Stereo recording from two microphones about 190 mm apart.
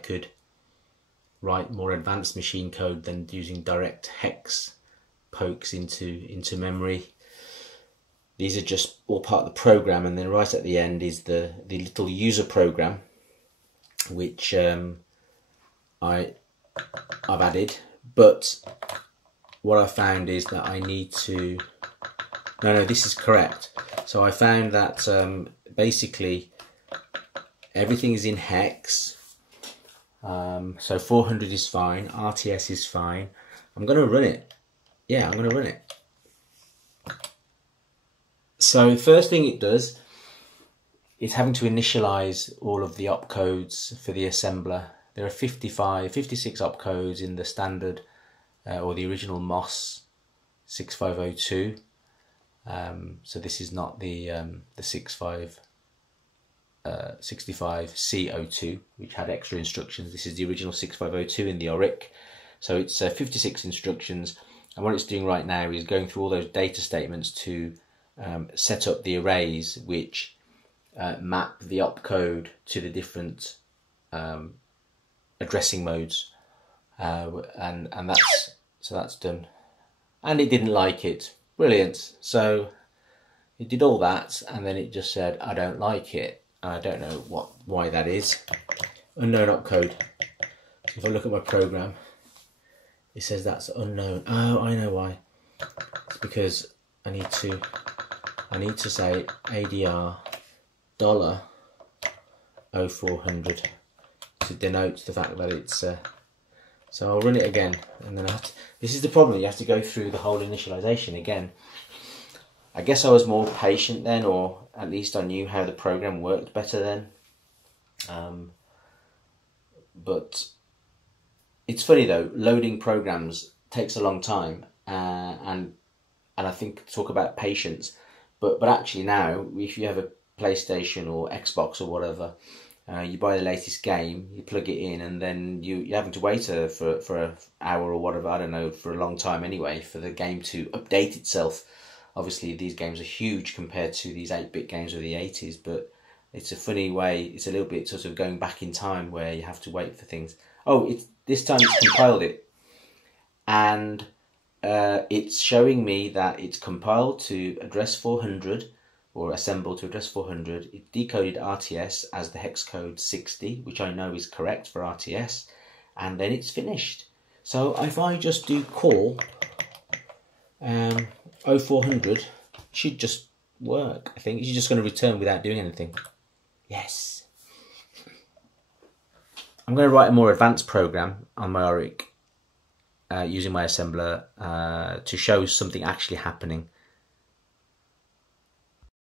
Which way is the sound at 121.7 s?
5° right (ahead or behind).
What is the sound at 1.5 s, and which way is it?
Speech, 35° right (ahead or behind).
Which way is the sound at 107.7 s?
30° right (ahead or behind).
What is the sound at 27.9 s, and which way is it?
Speech, 45° right (ahead or behind).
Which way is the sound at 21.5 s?
30° right (ahead or behind).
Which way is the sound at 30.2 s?
15° left (ahead or behind).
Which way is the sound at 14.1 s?
40° right (ahead or behind).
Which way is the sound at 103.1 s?
30° right (ahead or behind).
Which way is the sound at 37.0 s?
30° right (ahead or behind).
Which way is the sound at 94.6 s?
40° right (ahead or behind).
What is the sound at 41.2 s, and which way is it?
Speech, 10° left (ahead or behind).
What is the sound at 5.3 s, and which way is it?
Speech, 40° right (ahead or behind).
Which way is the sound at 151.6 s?
30° right (ahead or behind).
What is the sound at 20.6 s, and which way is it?
Speech, 25° right (ahead or behind).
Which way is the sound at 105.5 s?
25° right (ahead or behind).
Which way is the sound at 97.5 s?
30° right (ahead or behind).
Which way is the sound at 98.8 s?
40° right (ahead or behind).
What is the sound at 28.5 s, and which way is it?
Speech, 70° right (ahead or behind).